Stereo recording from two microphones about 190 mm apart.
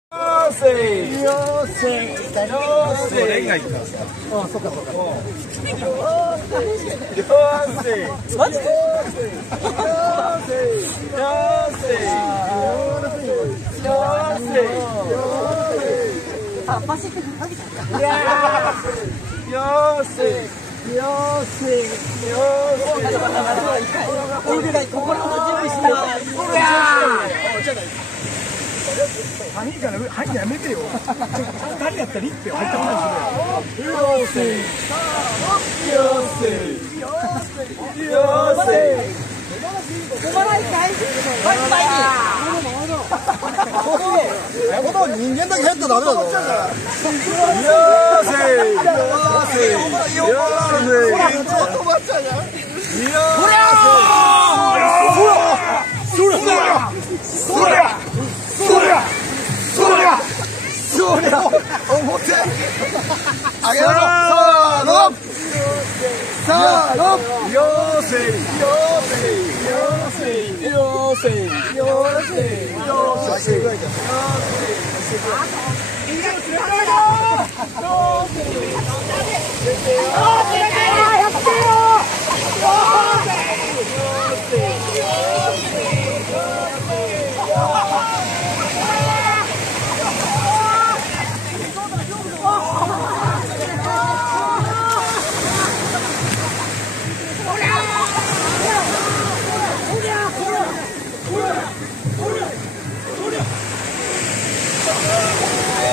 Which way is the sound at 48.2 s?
10° right (ahead or behind).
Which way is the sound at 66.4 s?
10° right (ahead or behind).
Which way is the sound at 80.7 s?
Centre (ahead or behind).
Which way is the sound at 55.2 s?
10° right (ahead or behind).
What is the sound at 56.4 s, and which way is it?
Speech, centre (ahead or behind).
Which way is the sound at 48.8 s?
25° right (ahead or behind).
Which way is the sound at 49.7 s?
5° right (ahead or behind).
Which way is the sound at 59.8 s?
10° right (ahead or behind).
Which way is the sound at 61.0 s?
15° right (ahead or behind).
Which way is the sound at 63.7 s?
15° right (ahead or behind).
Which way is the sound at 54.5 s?
5° right (ahead or behind).